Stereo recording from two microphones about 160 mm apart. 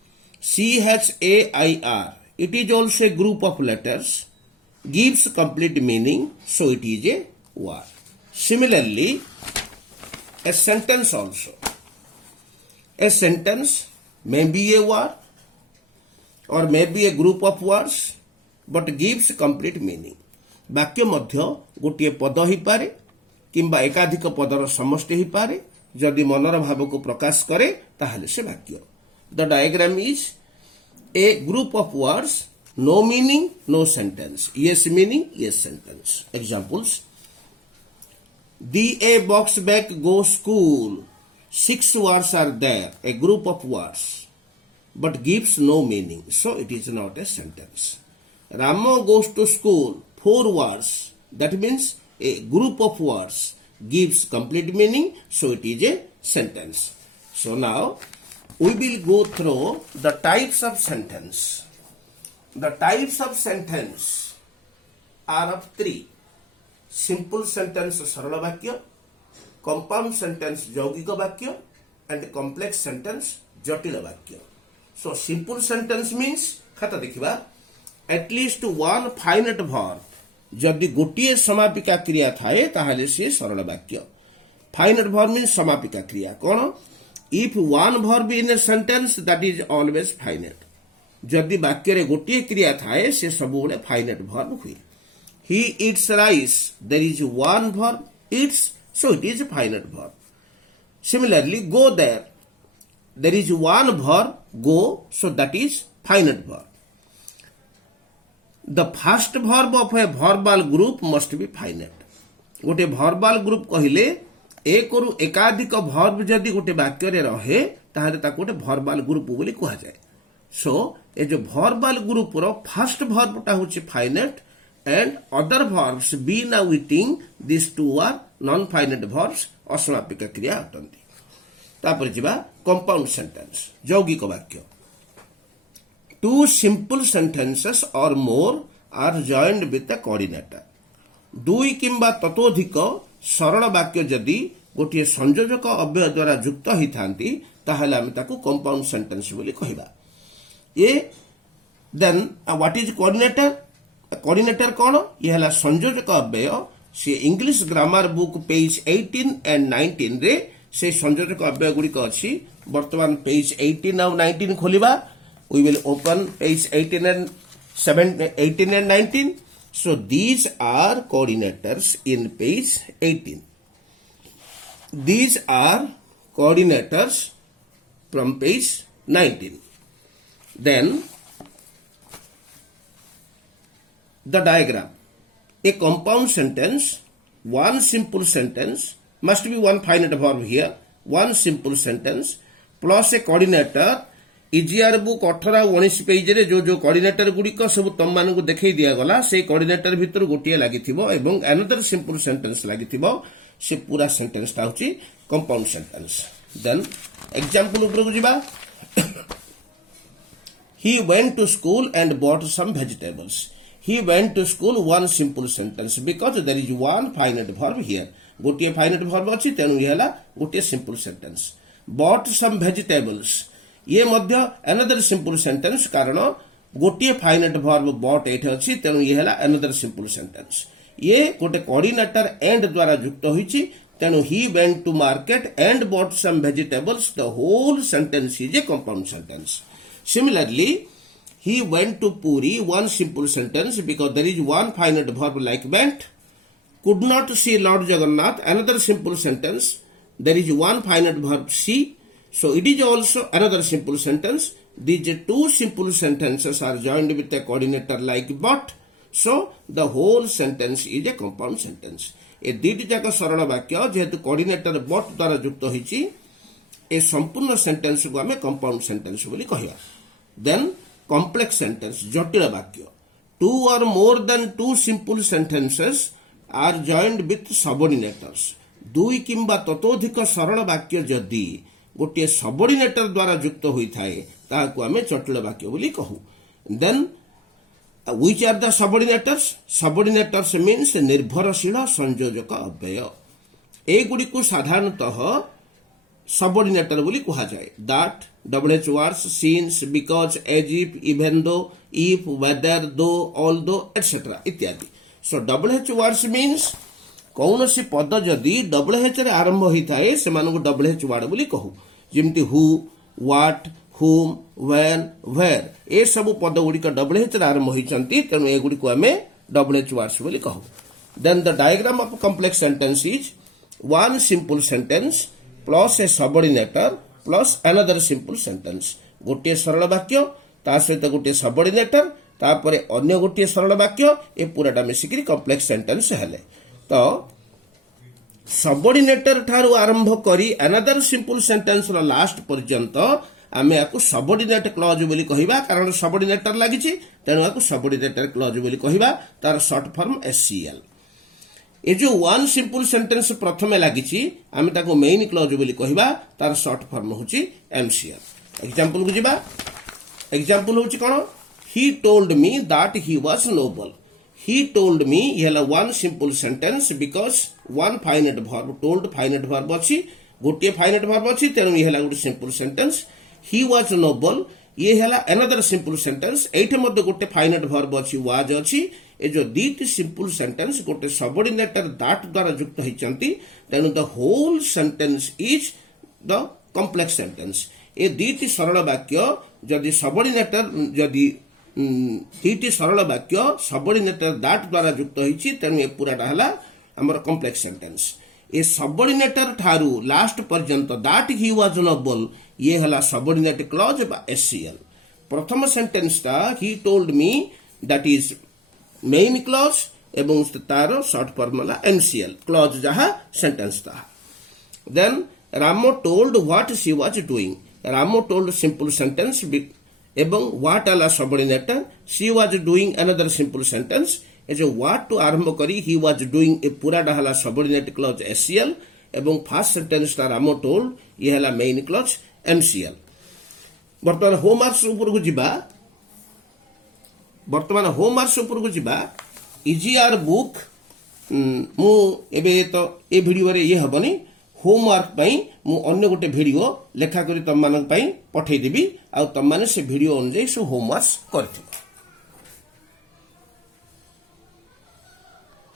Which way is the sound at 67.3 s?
20° left (ahead or behind).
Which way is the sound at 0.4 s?
45° right (ahead or behind).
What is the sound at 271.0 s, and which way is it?
Speech, 50° right (ahead or behind).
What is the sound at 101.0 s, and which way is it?
Speech, 55° right (ahead or behind).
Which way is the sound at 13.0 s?
40° right (ahead or behind).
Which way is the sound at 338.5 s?
55° right (ahead or behind).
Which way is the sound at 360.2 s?
45° right (ahead or behind).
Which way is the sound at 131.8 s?
55° right (ahead or behind).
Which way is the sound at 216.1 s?
40° right (ahead or behind).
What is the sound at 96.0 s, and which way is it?
Speech, 50° right (ahead or behind).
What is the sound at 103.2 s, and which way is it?
Speech, 55° right (ahead or behind).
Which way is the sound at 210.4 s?
45° right (ahead or behind).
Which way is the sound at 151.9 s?
50° right (ahead or behind).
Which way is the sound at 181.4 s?
25° left (ahead or behind).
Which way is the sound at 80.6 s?
35° right (ahead or behind).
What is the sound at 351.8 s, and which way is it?
Speech, 45° right (ahead or behind).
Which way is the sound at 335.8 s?
45° right (ahead or behind).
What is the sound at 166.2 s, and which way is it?
Speech, 20° right (ahead or behind).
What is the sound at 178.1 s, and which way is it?
Speech, 55° right (ahead or behind).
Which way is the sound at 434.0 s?
50° right (ahead or behind).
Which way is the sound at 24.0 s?
40° right (ahead or behind).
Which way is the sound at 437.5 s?
40° right (ahead or behind).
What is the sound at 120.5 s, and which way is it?
Speech, 55° right (ahead or behind).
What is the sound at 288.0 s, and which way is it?
Speech, 50° right (ahead or behind).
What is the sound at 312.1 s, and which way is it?
Speech, 35° right (ahead or behind).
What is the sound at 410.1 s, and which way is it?
Speech, 45° right (ahead or behind).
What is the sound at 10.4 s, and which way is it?
Speech, 40° right (ahead or behind).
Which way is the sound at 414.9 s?
40° right (ahead or behind).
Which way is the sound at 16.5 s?
50° right (ahead or behind).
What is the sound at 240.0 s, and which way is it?
Speech, 45° right (ahead or behind).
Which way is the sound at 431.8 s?
45° right (ahead or behind).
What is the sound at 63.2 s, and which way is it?
Speech, 20° left (ahead or behind).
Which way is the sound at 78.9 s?
Centre (ahead or behind).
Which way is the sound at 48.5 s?
50° right (ahead or behind).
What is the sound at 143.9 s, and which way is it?
Speech, 50° right (ahead or behind).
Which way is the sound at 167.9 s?
35° right (ahead or behind).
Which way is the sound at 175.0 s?
55° right (ahead or behind).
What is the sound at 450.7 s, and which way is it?
Speech, 20° right (ahead or behind).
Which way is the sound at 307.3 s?
30° right (ahead or behind).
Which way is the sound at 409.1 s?
35° right (ahead or behind).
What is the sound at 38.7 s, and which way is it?
Speech, 50° right (ahead or behind).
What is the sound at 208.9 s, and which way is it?
Cough, 50° right (ahead or behind).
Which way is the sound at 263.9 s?
45° right (ahead or behind).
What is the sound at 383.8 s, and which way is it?
Speech, 45° right (ahead or behind).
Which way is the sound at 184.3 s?
60° right (ahead or behind).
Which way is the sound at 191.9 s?
60° right (ahead or behind).